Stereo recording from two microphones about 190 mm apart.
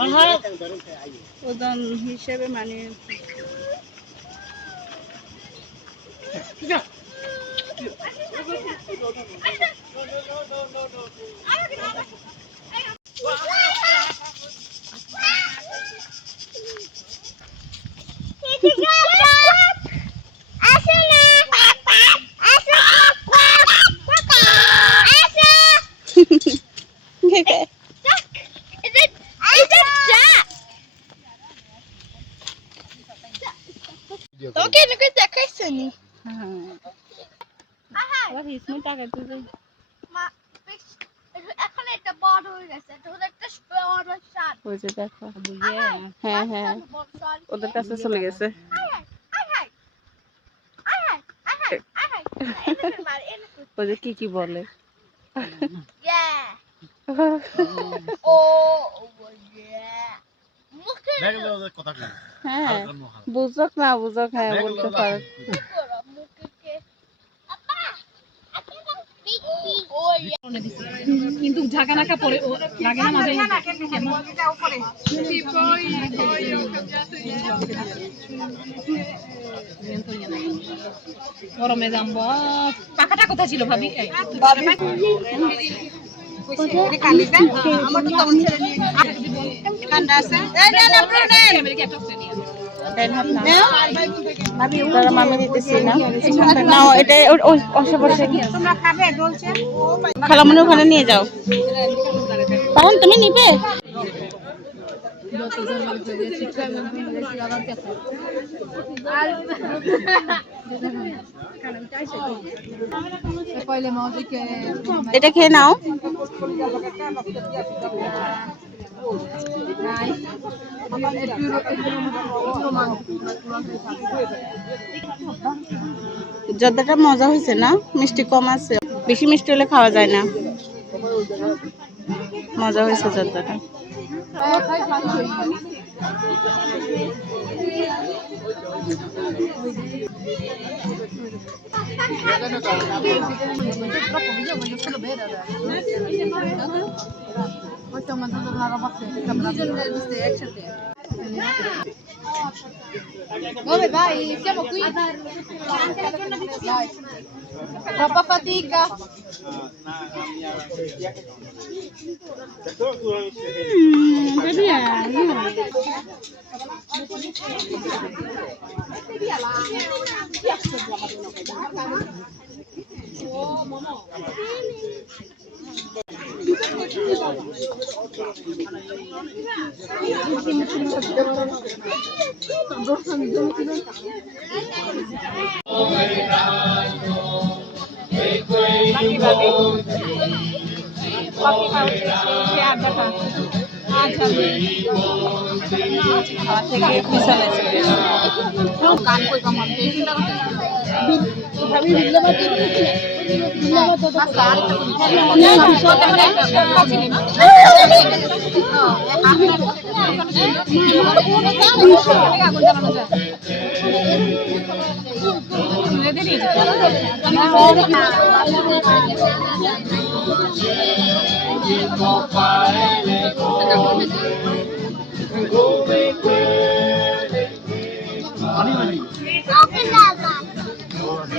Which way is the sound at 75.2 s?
45° left (ahead or behind).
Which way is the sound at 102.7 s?
30° right (ahead or behind).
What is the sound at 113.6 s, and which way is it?
A man's voice, 25° right (ahead or behind).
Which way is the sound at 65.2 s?
65° right (ahead or behind).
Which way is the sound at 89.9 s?
35° right (ahead or behind).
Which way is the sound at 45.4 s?
90° right.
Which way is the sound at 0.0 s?
35° left (ahead or behind).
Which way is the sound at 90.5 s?
65° right (ahead or behind).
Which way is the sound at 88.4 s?
25° right (ahead or behind).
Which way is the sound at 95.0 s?
15° left (ahead or behind).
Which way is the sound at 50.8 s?
90° right.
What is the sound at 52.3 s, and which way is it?
Speech, 15° right (ahead or behind).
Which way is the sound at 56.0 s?
60° right (ahead or behind).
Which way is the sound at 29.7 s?
20° left (ahead or behind).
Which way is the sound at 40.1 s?
90° right.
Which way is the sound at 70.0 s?
40° right (ahead or behind).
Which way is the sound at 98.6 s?
10° right (ahead or behind).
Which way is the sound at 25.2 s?
40° left (ahead or behind).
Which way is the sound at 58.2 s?
60° right (ahead or behind).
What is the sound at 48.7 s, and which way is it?
Dog, 90° right.